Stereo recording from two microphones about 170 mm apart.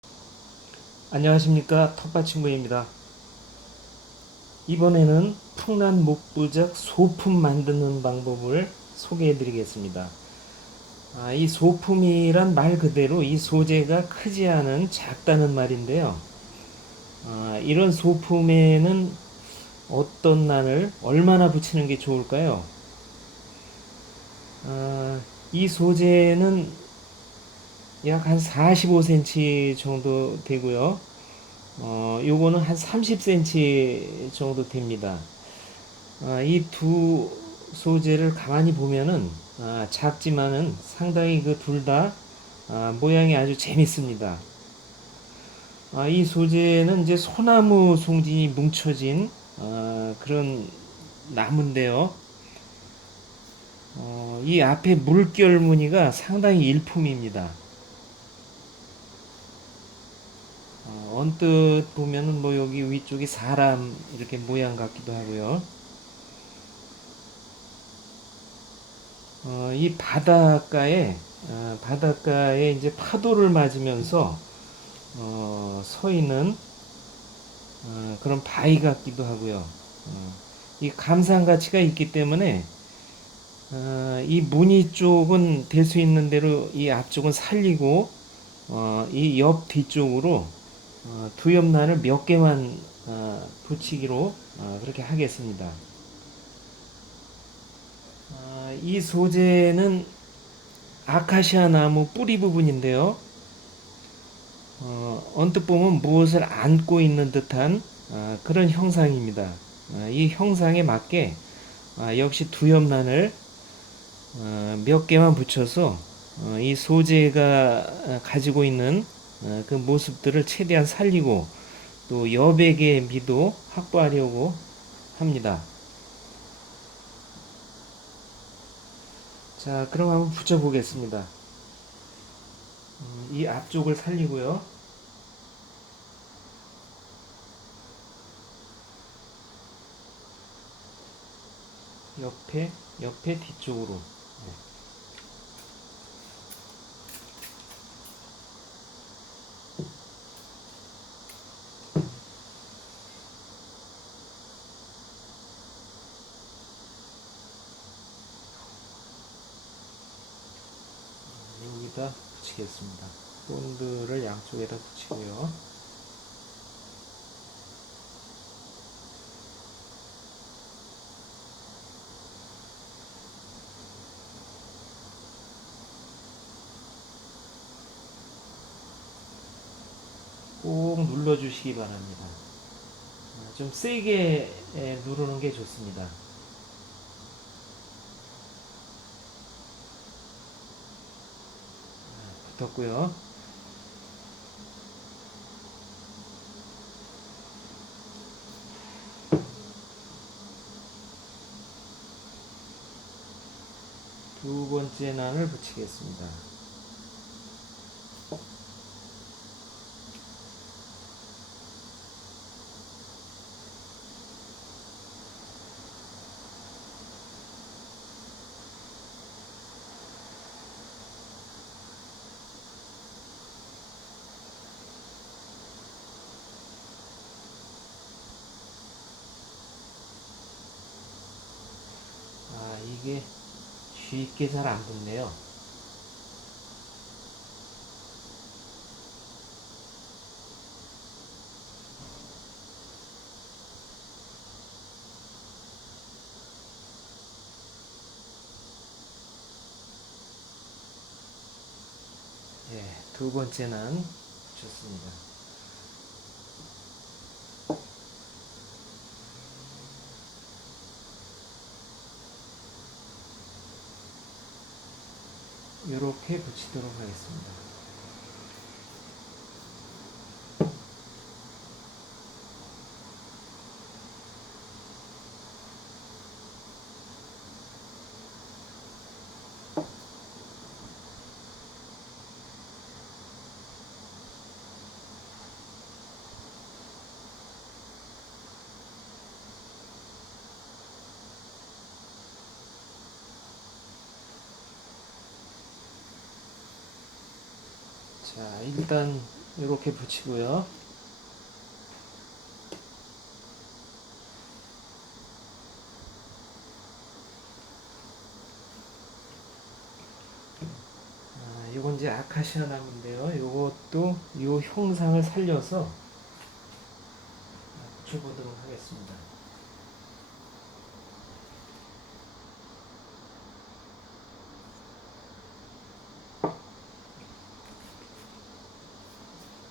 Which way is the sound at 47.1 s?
60° right (ahead or behind).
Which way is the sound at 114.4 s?
70° right (ahead or behind).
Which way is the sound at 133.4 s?
50° right (ahead or behind).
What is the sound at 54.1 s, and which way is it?
Speech, 65° right (ahead or behind).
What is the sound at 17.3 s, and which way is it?
Speech, 55° right (ahead or behind).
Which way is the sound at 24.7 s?
55° right (ahead or behind).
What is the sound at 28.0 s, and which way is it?
Speech, 60° right (ahead or behind).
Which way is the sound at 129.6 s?
60° right (ahead or behind).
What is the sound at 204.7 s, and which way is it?
Speech, 40° right (ahead or behind).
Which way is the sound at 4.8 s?
55° right (ahead or behind).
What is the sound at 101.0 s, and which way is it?
Speech, 70° right (ahead or behind).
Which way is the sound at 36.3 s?
65° right (ahead or behind).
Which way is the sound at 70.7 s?
60° right (ahead or behind).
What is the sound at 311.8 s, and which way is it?
Speech, 60° right (ahead or behind).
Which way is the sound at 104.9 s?
65° right (ahead or behind).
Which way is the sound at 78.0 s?
65° right (ahead or behind).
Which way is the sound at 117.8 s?
70° right (ahead or behind).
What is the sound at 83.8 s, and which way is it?
Speech, 65° right (ahead or behind).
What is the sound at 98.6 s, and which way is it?
Speech, 55° right (ahead or behind).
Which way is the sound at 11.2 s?
60° right (ahead or behind).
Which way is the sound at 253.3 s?
60° right (ahead or behind).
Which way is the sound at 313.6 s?
60° right (ahead or behind).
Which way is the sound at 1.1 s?
55° right (ahead or behind).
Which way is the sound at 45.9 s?
55° right (ahead or behind).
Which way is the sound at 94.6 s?
55° right (ahead or behind).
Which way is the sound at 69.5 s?
60° right (ahead or behind).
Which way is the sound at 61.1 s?
65° right (ahead or behind).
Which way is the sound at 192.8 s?
55° right (ahead or behind).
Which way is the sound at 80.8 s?
65° right (ahead or behind).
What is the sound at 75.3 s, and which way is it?
Speech, 55° right (ahead or behind).